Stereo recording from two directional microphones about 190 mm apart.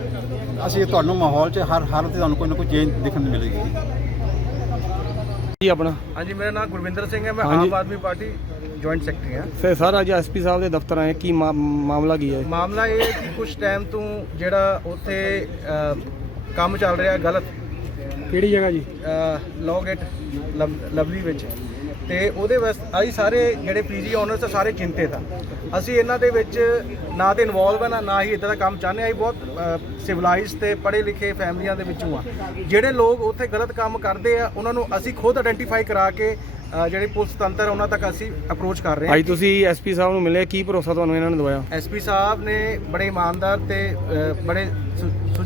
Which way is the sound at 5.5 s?
Centre (ahead or behind).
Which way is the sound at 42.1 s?
20° right (ahead or behind).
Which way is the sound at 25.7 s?
5° left (ahead or behind).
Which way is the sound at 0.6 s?
10° right (ahead or behind).